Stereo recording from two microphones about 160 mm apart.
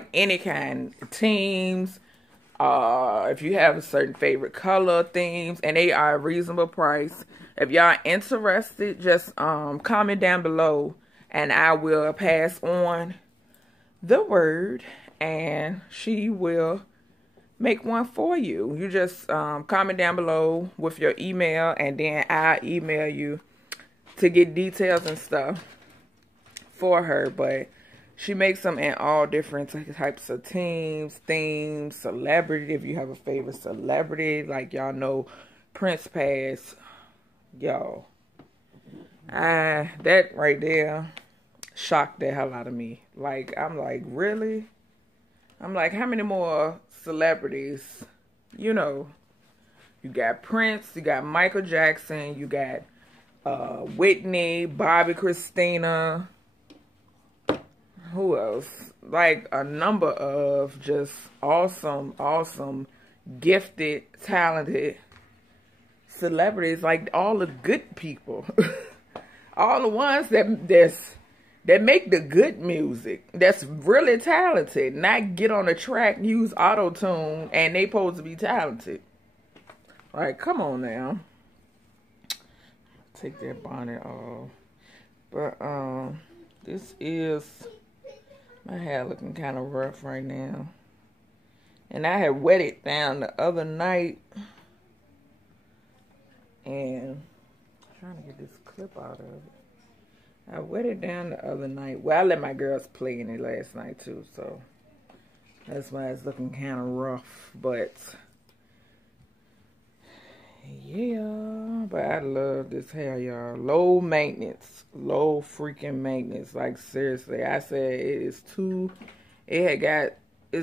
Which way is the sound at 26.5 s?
20° right (ahead or behind).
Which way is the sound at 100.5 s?
5° right (ahead or behind).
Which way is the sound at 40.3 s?
20° right (ahead or behind).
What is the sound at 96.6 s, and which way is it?
Speech, 10° right (ahead or behind).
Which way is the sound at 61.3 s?
10° right (ahead or behind).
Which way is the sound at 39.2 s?
20° right (ahead or behind).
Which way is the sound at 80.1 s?
15° right (ahead or behind).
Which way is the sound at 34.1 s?
10° right (ahead or behind).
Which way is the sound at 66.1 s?
15° right (ahead or behind).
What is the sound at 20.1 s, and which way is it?
Speech, centre (ahead or behind).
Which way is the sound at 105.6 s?
10° right (ahead or behind).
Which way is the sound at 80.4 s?
20° right (ahead or behind).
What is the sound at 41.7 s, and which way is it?
Speech, centre (ahead or behind).